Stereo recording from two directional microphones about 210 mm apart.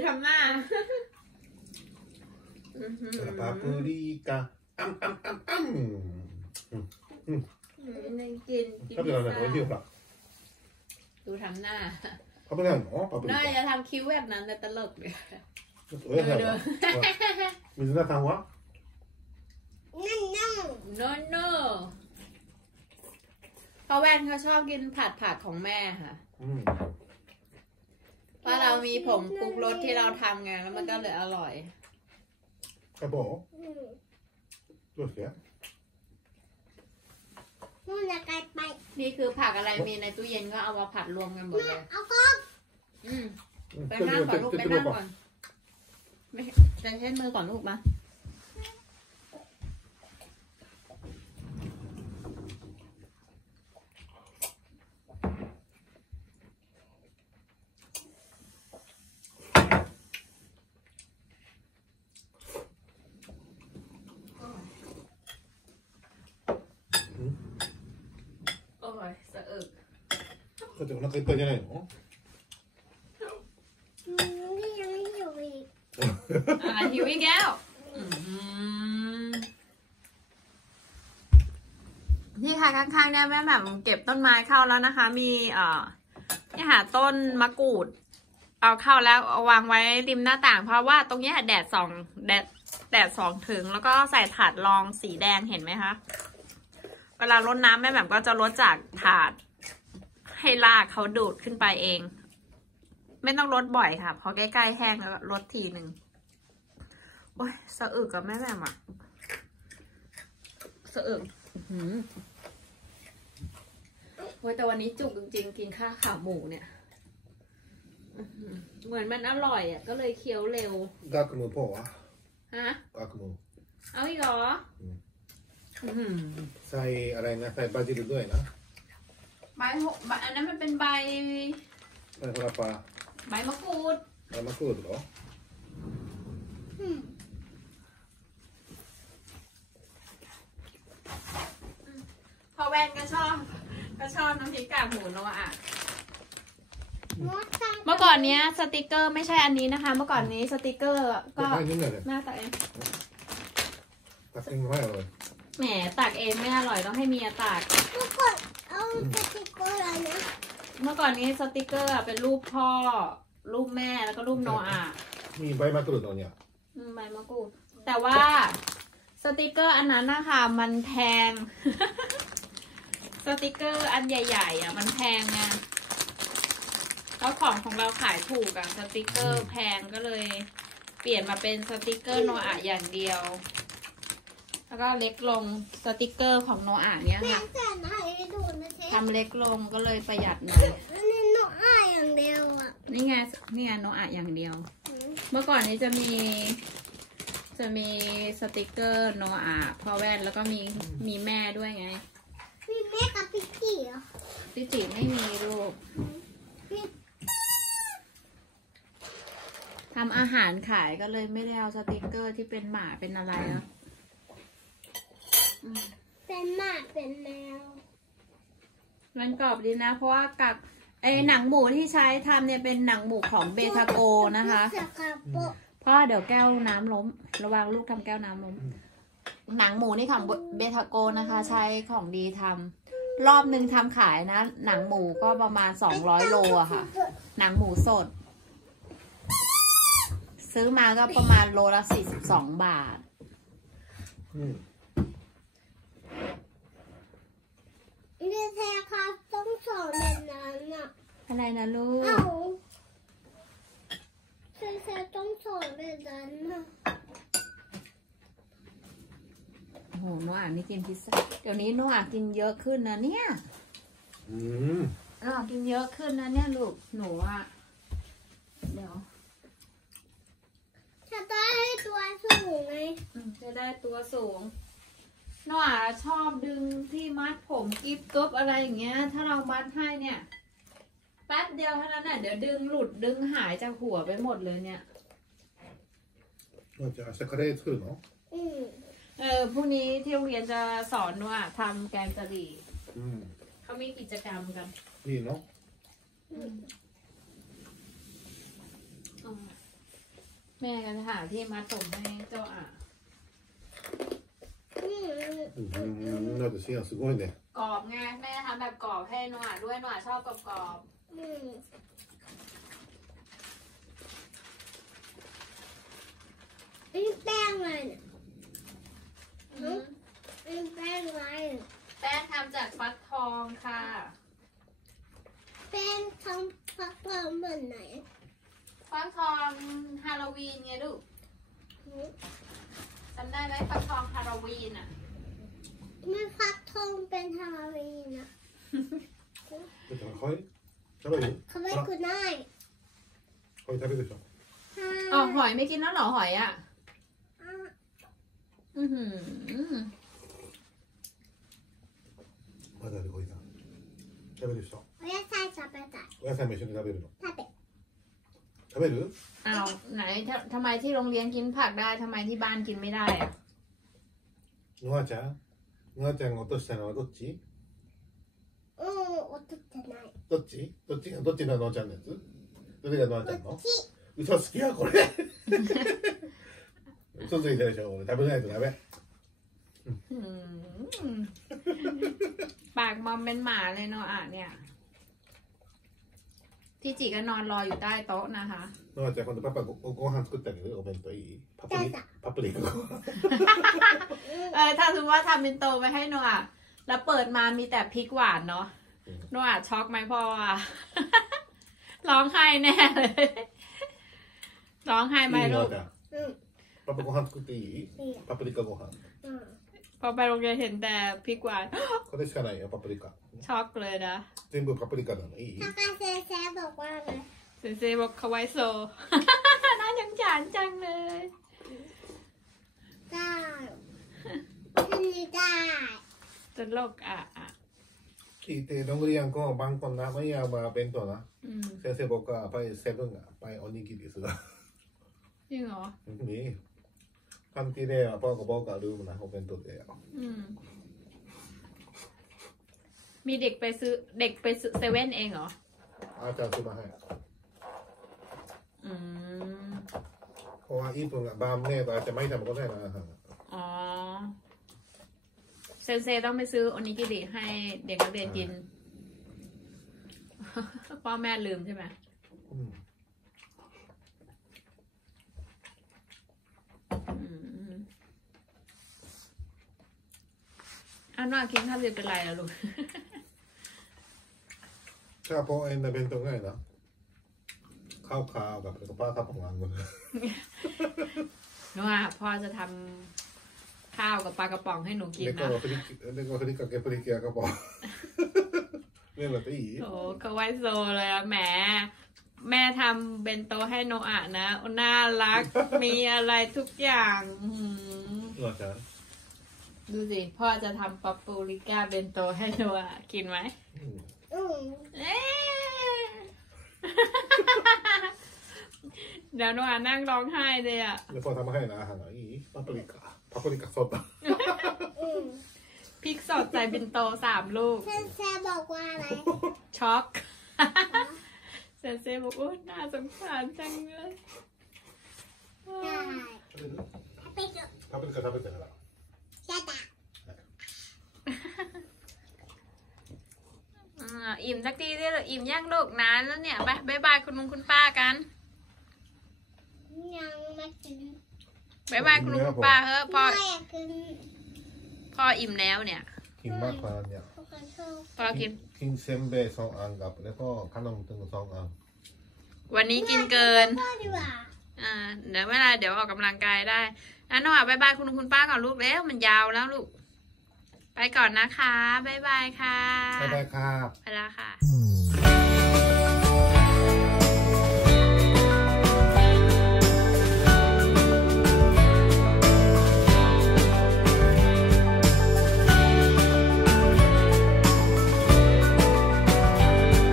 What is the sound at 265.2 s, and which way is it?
Speech, 10° right (ahead or behind).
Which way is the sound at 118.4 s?
45° right (ahead or behind).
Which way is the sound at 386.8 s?
15° right (ahead or behind).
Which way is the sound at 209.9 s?
45° right (ahead or behind).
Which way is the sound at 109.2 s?
Centre (ahead or behind).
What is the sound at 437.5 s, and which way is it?
Speech, 10° right (ahead or behind).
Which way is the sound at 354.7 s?
Centre (ahead or behind).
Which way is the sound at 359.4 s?
15° right (ahead or behind).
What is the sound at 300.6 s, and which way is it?
A woman's voice, 20° left (ahead or behind).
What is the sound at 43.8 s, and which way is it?
A woman's voice, 50° right (ahead or behind).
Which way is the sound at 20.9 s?
45° right (ahead or behind).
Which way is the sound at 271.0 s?
5° left (ahead or behind).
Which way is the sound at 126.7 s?
10° right (ahead or behind).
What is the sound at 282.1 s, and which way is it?
A woman's voice, 45° right (ahead or behind).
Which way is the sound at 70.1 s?
5° right (ahead or behind).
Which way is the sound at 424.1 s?
5° right (ahead or behind).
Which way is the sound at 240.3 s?
45° right (ahead or behind).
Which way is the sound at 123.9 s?
50° right (ahead or behind).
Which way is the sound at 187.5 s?
30° left (ahead or behind).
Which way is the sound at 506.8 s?
10° right (ahead or behind).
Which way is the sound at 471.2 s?
5° right (ahead or behind).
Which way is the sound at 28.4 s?
45° right (ahead or behind).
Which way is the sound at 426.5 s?
5° right (ahead or behind).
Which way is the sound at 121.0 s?
5° right (ahead or behind).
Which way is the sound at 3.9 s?
Centre (ahead or behind).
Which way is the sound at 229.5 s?
35° right (ahead or behind).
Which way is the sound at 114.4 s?
50° right (ahead or behind).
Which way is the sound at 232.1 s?
35° right (ahead or behind).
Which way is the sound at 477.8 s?
5° right (ahead or behind).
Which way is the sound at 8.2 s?
50° right (ahead or behind).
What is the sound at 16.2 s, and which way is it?
A woman's voice, 50° right (ahead or behind).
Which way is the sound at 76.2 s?
5° right (ahead or behind).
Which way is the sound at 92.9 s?
10° right (ahead or behind).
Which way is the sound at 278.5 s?
25° right (ahead or behind).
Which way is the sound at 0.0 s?
50° right (ahead or behind).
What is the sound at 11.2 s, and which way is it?
A woman's voice, 45° right (ahead or behind).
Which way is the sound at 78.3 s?
5° right (ahead or behind).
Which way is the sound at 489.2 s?
5° right (ahead or behind).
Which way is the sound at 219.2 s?
45° right (ahead or behind).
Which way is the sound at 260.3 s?
50° right (ahead or behind).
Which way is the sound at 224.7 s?
Centre (ahead or behind).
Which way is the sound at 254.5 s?
5° left (ahead or behind).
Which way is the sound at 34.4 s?
5° right (ahead or behind).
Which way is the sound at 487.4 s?
5° right (ahead or behind).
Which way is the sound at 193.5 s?
45° right (ahead or behind).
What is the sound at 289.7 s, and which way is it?
A woman's voice, 15° right (ahead or behind).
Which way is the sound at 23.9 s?
45° right (ahead or behind).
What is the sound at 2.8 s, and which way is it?
A woman's voice, 50° right (ahead or behind).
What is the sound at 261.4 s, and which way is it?
A woman's voice, 35° right (ahead or behind).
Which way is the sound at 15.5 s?
5° right (ahead or behind).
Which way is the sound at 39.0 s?
45° right (ahead or behind).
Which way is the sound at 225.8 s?
45° right (ahead or behind).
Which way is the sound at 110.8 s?
20° right (ahead or behind).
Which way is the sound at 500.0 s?
20° right (ahead or behind).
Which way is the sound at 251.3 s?
45° right (ahead or behind).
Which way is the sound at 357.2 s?
Centre (ahead or behind).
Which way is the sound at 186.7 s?
45° right (ahead or behind).